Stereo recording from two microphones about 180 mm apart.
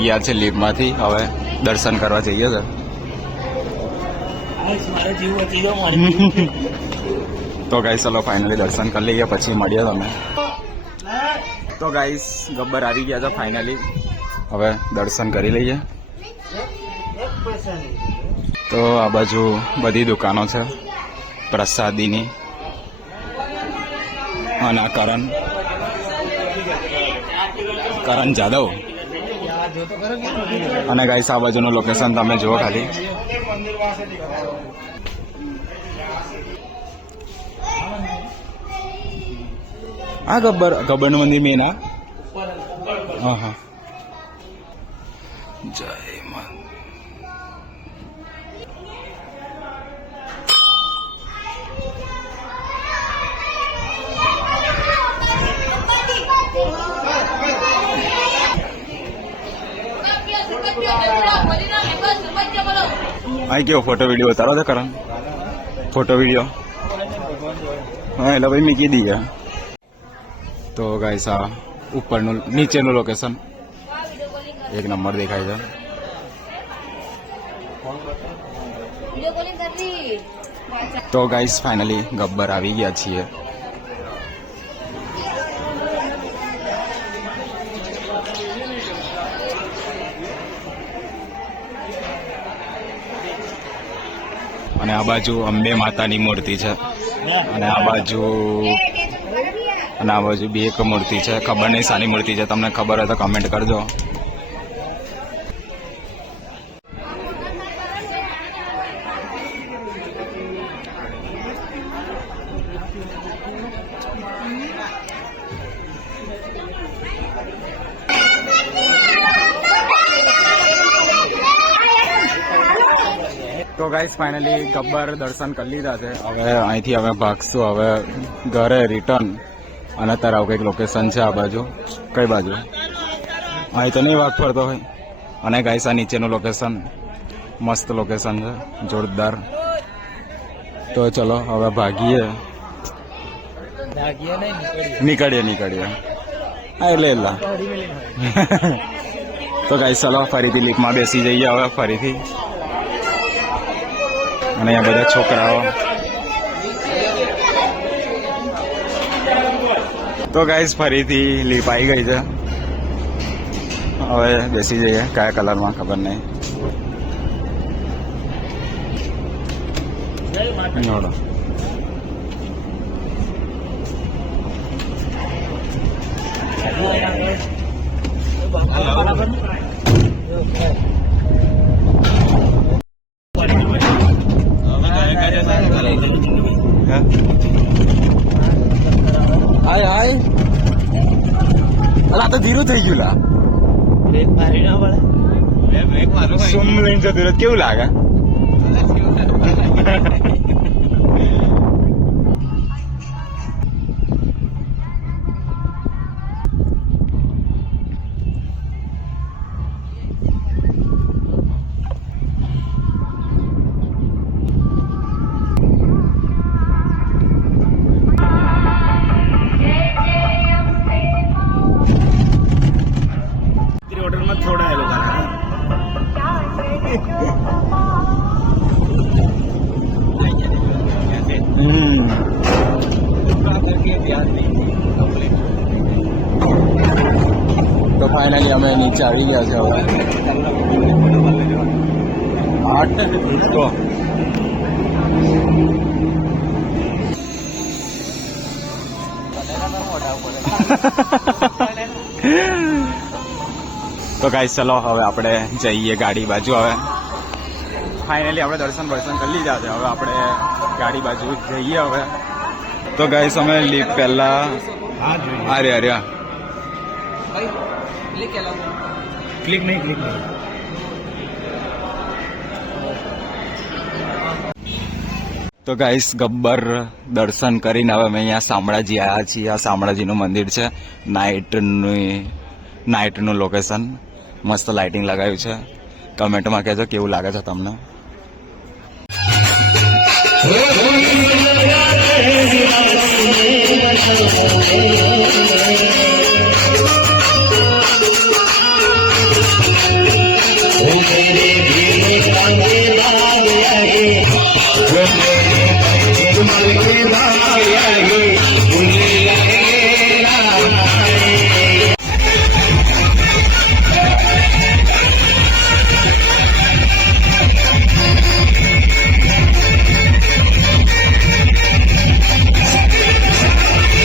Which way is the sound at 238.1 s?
25° right (ahead or behind).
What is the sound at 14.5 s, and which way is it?
Speech, 5° left (ahead or behind).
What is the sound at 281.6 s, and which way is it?
Speech, 15° left (ahead or behind).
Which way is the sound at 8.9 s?
5° right (ahead or behind).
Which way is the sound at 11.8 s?
15° right (ahead or behind).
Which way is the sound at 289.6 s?
70° right (ahead or behind).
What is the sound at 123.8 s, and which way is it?
Speech, 10° right (ahead or behind).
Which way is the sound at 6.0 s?
15° right (ahead or behind).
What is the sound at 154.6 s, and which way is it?
Speech, centre (ahead or behind).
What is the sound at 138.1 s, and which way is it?
Speech, 5° right (ahead or behind).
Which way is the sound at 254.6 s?
10° left (ahead or behind).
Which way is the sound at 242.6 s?
15° right (ahead or behind).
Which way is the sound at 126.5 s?
5° left (ahead or behind).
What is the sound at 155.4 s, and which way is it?
A man's voice, 10° right (ahead or behind).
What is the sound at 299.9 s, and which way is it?
Music, 65° right (ahead or behind).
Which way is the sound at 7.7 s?
20° right (ahead or behind).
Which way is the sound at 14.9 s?
15° left (ahead or behind).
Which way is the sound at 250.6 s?
5° right (ahead or behind).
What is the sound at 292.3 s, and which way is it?
Music, 40° right (ahead or behind).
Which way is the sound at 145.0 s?
15° right (ahead or behind).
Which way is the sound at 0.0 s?
Centre (ahead or behind).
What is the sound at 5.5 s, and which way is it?
Speech, 35° right (ahead or behind).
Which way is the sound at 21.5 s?
Centre (ahead or behind).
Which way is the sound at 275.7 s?
Centre (ahead or behind).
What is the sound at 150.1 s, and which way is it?
A man's voice, 15° right (ahead or behind).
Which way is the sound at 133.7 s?
25° left (ahead or behind).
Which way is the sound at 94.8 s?
Centre (ahead or behind).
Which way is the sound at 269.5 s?
80° right.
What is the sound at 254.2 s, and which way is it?
Speech, centre (ahead or behind).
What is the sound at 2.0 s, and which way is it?
Speech, 15° right (ahead or behind).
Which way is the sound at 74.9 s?
10° left (ahead or behind).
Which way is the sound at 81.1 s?
15° left (ahead or behind).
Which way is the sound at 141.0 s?
35° right (ahead or behind).